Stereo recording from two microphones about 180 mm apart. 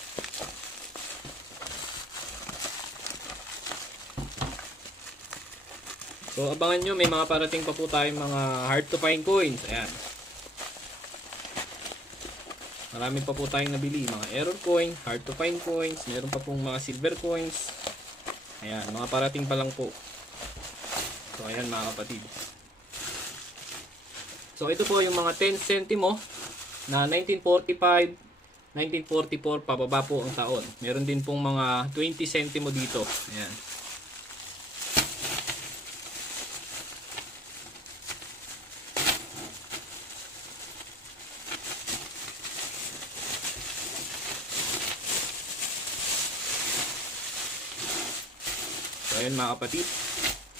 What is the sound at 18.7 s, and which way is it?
Speech, centre (ahead or behind).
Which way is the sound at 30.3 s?
15° right (ahead or behind).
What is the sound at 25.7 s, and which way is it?
Speech, 5° left (ahead or behind).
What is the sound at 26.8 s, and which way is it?
Speech, 15° right (ahead or behind).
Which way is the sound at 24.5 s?
20° right (ahead or behind).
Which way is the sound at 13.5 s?
5° right (ahead or behind).